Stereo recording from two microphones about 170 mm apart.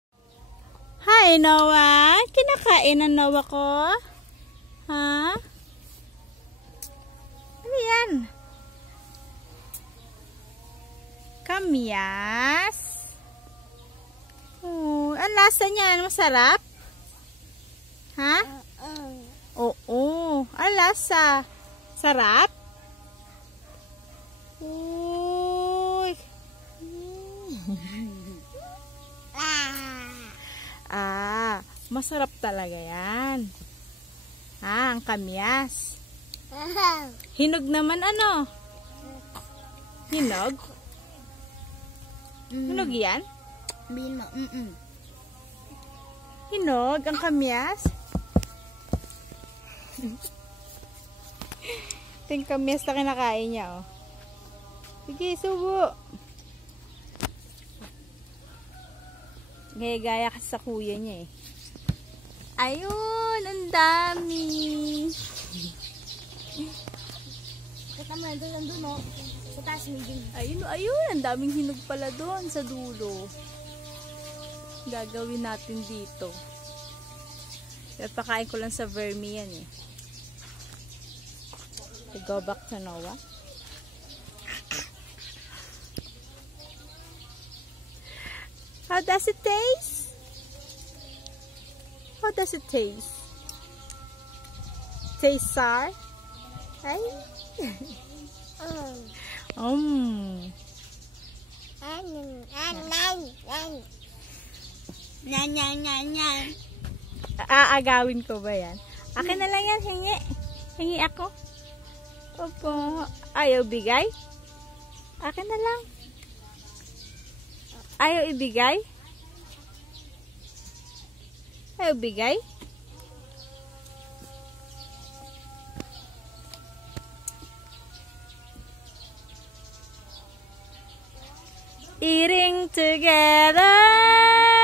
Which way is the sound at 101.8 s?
15° left (ahead or behind).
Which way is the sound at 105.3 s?
90° left.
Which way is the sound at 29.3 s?
5° left (ahead or behind).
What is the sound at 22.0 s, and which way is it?
Speech, 35° left (ahead or behind).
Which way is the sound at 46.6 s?
10° left (ahead or behind).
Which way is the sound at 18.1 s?
20° left (ahead or behind).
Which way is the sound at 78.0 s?
5° right (ahead or behind).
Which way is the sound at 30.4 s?
20° left (ahead or behind).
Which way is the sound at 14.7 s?
15° left (ahead or behind).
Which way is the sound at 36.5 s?
10° left (ahead or behind).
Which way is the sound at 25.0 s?
45° left (ahead or behind).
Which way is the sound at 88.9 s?
10° left (ahead or behind).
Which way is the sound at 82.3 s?
10° left (ahead or behind).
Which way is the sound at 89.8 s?
20° left (ahead or behind).